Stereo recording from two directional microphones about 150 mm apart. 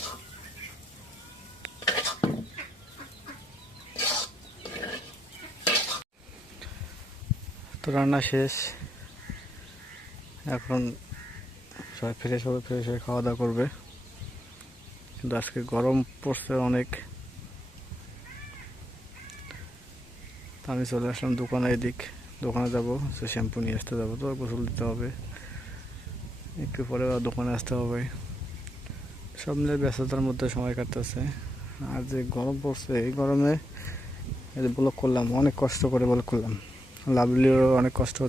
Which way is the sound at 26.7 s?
10° left (ahead or behind).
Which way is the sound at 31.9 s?
10° left (ahead or behind).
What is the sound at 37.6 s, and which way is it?
Speech, 5° right (ahead or behind).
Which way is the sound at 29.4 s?
Centre (ahead or behind).